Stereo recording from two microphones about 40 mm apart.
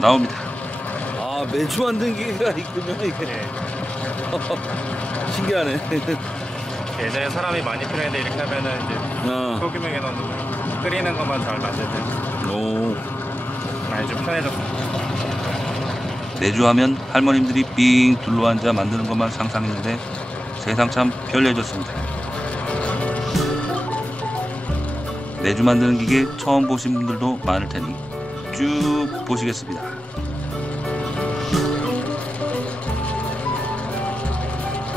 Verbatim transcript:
나옵니다. 아, 매주 만들기가 있군요, 이게. 네. 신기하네. 예전에 사람이 많이 필요했는데 이렇게 하면은 이제 아. 소규모에 넣는 끓이는 것만 잘 만들면 오. 많이 좀 편해졌어요. 내주하면 할머님들이 삥 둘러앉아 만드는 것만 상상했는데 세상 참 편리해졌습니다. 내주 만드는 기계 처음 보신 분들도 많을 테니 쭉 보시겠습니다.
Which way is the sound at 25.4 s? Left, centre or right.
Centre.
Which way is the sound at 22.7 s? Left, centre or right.
Left.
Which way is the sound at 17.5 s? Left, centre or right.
Centre.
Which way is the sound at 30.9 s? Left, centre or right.
Left.